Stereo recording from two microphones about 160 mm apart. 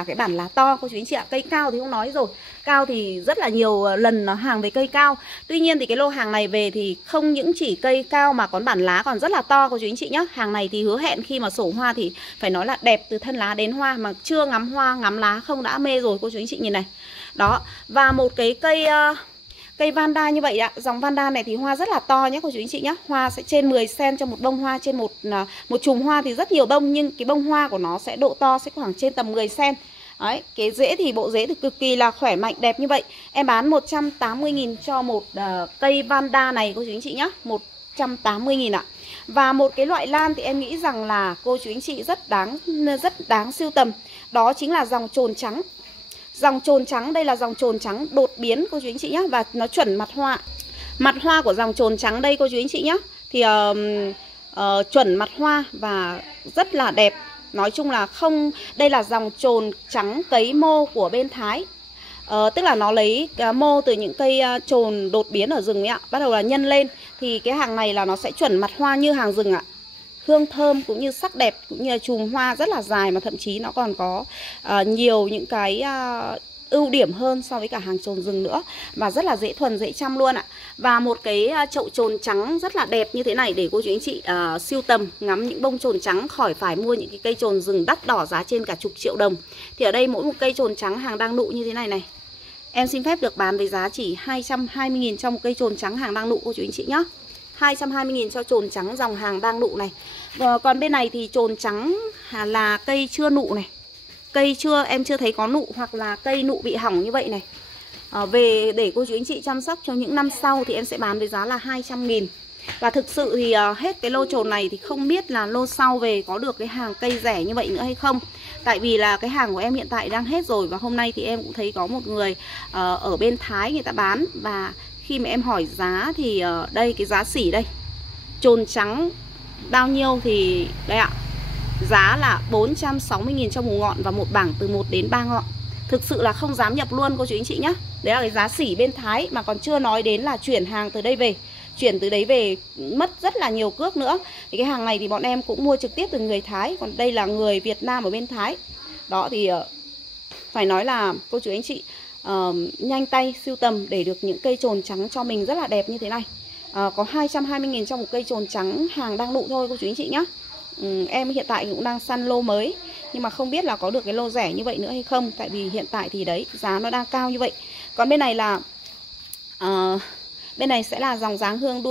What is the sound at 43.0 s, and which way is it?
Speech, centre (ahead or behind).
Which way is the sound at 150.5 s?
5° left (ahead or behind).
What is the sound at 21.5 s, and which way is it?
A woman's voice, centre (ahead or behind).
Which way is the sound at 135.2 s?
10° right (ahead or behind).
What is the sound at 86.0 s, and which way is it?
A woman's voice, centre (ahead or behind).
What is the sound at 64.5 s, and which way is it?
Speech, centre (ahead or behind).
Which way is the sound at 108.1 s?
15° left (ahead or behind).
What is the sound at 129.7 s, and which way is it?
Speech, centre (ahead or behind).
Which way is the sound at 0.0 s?
Centre (ahead or behind).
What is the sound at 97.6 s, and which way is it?
A woman's voice, 15° left (ahead or behind).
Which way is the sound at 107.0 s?
10° left (ahead or behind).